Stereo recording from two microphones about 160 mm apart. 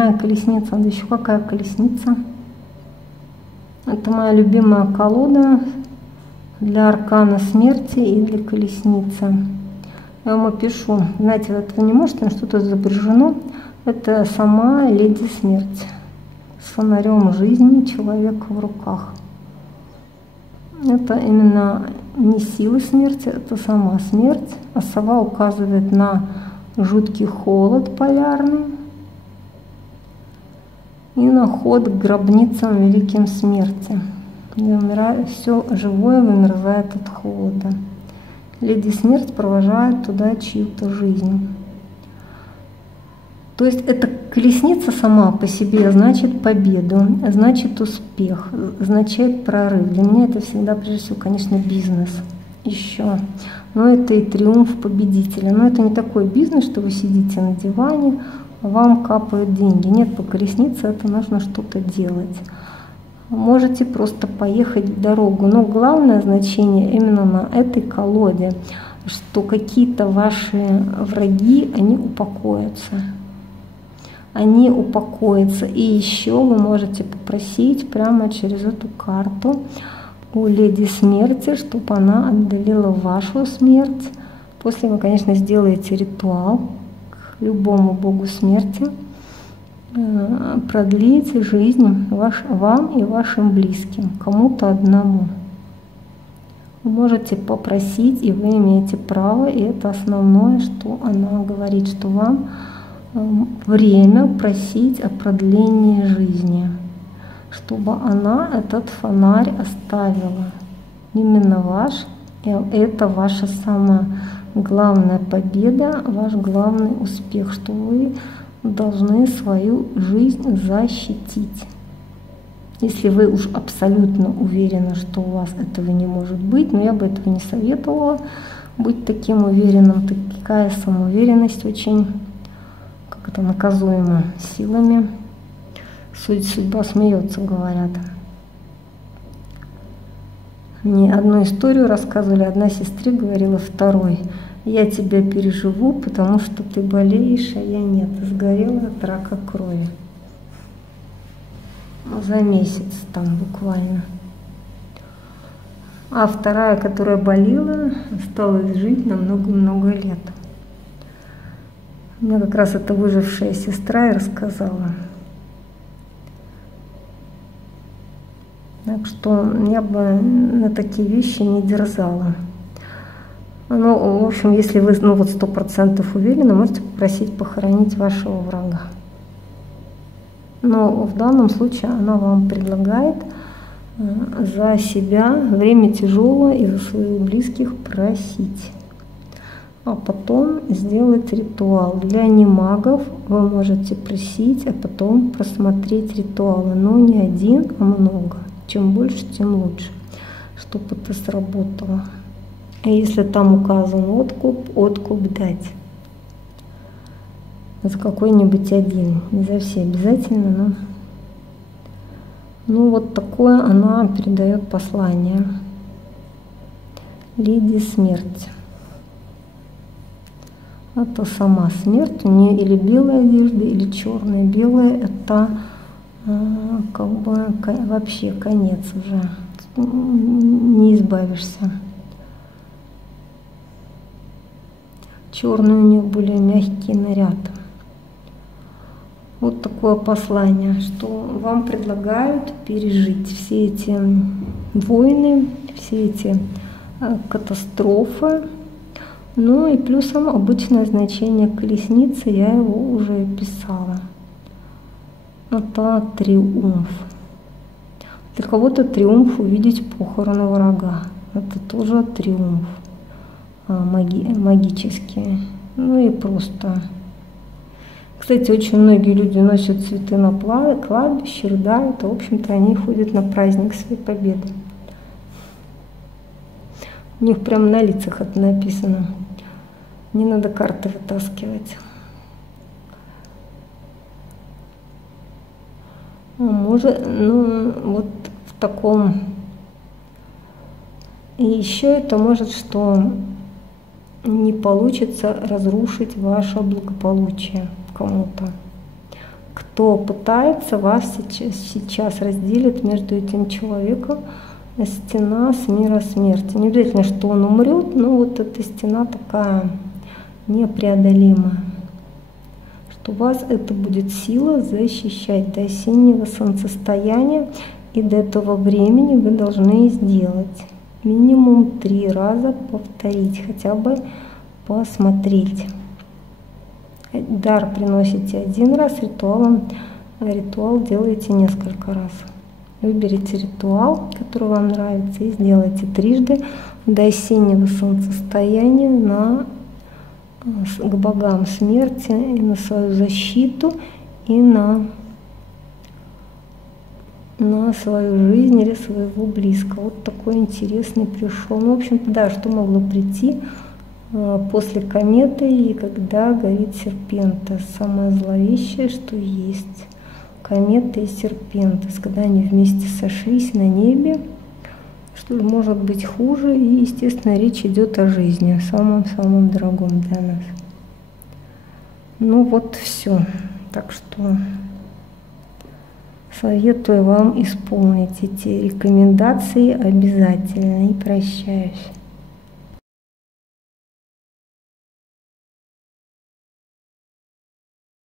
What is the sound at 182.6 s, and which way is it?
Speech, 20° left (ahead or behind).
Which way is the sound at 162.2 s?
15° left (ahead or behind).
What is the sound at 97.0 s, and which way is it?
A woman's voice, 30° left (ahead or behind).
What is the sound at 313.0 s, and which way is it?
Speech, 35° left (ahead or behind).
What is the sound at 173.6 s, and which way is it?
A man's voice, 20° left (ahead or behind).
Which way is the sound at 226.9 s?
25° left (ahead or behind).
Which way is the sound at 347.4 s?
45° left (ahead or behind).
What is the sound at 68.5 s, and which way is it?
A woman's voice, 30° left (ahead or behind).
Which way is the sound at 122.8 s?
30° left (ahead or behind).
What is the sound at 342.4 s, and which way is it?
Speech, 40° left (ahead or behind).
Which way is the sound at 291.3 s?
35° left (ahead or behind).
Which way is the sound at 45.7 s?
25° left (ahead or behind).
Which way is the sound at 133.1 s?
30° left (ahead or behind).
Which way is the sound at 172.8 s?
20° left (ahead or behind).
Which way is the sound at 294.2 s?
40° left (ahead or behind).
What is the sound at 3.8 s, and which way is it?
A woman's voice, 25° left (ahead or behind).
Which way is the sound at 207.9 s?
25° left (ahead or behind).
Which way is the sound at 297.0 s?
40° left (ahead or behind).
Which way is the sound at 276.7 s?
35° left (ahead or behind).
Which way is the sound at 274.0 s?
35° left (ahead or behind).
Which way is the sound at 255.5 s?
35° left (ahead or behind).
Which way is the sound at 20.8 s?
25° left (ahead or behind).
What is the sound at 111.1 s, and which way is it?
A woman's voice, 25° left (ahead or behind).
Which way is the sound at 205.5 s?
45° left (ahead or behind).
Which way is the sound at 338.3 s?
50° left (ahead or behind).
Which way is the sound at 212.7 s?
30° left (ahead or behind).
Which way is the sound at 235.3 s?
30° left (ahead or behind).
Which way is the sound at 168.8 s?
20° left (ahead or behind).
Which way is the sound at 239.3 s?
30° left (ahead or behind).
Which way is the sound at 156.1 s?
25° left (ahead or behind).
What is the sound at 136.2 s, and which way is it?
A woman's voice, 45° left (ahead or behind).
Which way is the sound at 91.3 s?
30° left (ahead or behind).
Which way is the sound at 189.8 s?
25° left (ahead or behind).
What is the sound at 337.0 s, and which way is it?
A woman's voice, 65° left (ahead or behind).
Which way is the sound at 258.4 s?
35° left (ahead or behind).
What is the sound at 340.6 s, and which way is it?
A woman's voice, 45° left (ahead or behind).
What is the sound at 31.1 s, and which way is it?
Speech, 25° left (ahead or behind).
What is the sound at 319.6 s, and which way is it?
A woman's voice, 35° left (ahead or behind).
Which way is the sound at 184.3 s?
30° left (ahead or behind).